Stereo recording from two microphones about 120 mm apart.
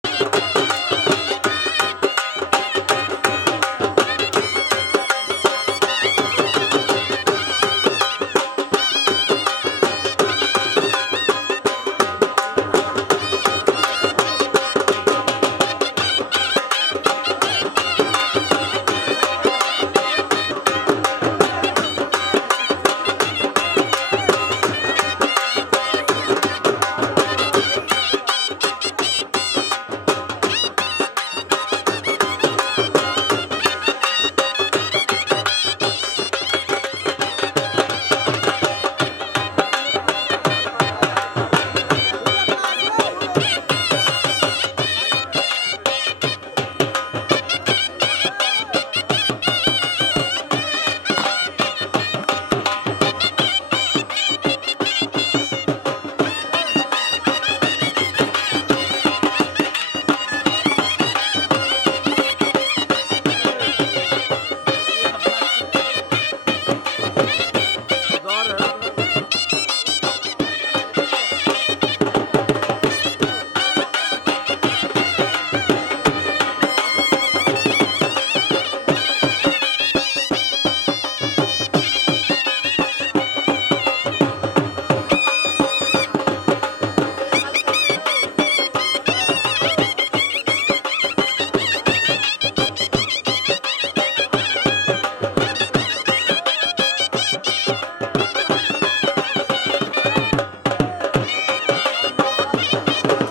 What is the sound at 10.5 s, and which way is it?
Music, 25° right (ahead or behind).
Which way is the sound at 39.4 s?
5° right (ahead or behind).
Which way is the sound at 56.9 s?
65° left (ahead or behind).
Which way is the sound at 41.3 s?
20° left (ahead or behind).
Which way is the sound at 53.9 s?
20° left (ahead or behind).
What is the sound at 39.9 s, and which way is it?
Music, 15° left (ahead or behind).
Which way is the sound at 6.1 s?
30° right (ahead or behind).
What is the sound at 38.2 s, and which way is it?
Music, 25° left (ahead or behind).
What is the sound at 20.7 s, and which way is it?
Music, 25° right (ahead or behind).